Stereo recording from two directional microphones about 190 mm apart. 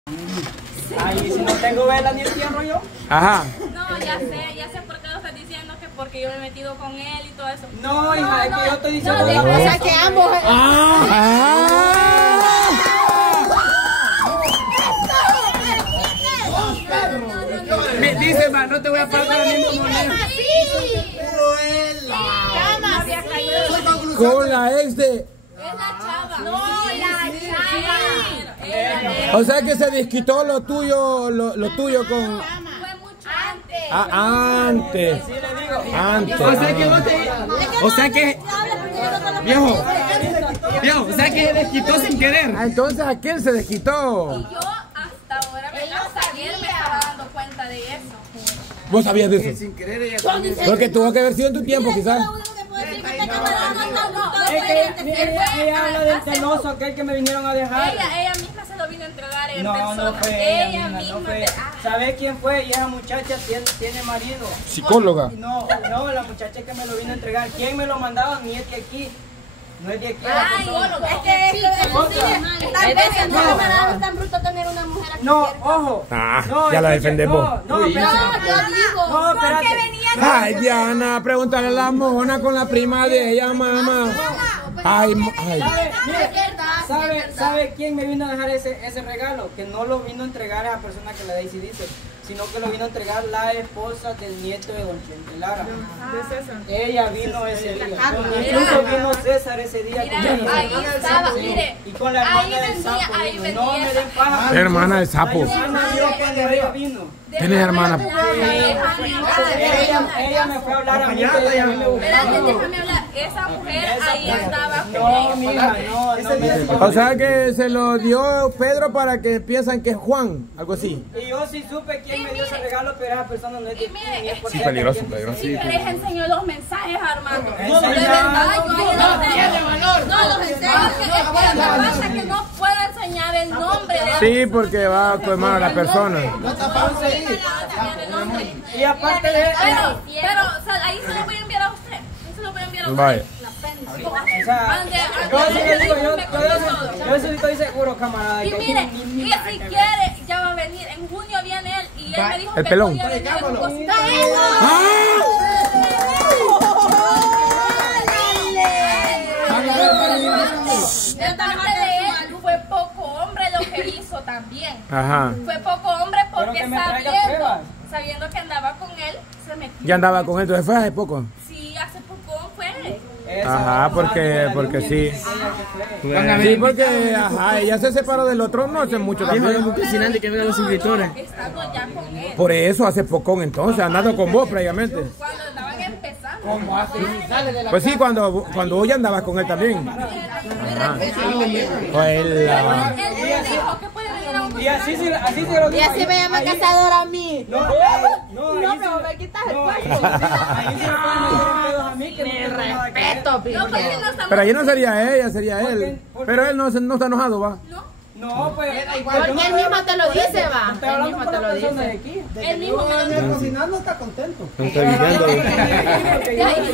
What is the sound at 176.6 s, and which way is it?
A man's voice, 25° right (ahead or behind).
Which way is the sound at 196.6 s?
30° right (ahead or behind).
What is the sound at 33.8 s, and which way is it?
A man's voice, 25° right (ahead or behind).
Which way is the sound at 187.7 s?
10° right (ahead or behind).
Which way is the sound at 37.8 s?
55° left (ahead or behind).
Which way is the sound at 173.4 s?
20° right (ahead or behind).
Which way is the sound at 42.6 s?
5° right (ahead or behind).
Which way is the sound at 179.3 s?
55° left (ahead or behind).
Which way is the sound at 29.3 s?
25° right (ahead or behind).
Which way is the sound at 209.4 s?
70° right (ahead or behind).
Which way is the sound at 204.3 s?
15° right (ahead or behind).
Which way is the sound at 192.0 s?
25° right (ahead or behind).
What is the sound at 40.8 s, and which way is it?
Speech, 55° left (ahead or behind).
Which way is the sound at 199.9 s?
20° right (ahead or behind).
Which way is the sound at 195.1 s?
20° right (ahead or behind).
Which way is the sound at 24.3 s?
25° right (ahead or behind).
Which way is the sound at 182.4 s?
10° right (ahead or behind).